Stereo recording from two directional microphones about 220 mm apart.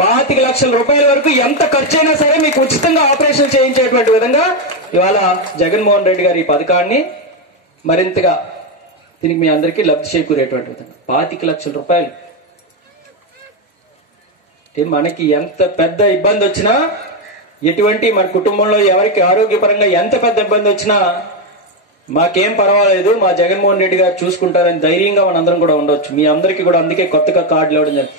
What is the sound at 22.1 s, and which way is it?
Speech, 30° left (ahead or behind).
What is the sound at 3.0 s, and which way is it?
A man's voice, 30° left (ahead or behind).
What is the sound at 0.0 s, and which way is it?
A man's voice, 30° left (ahead or behind).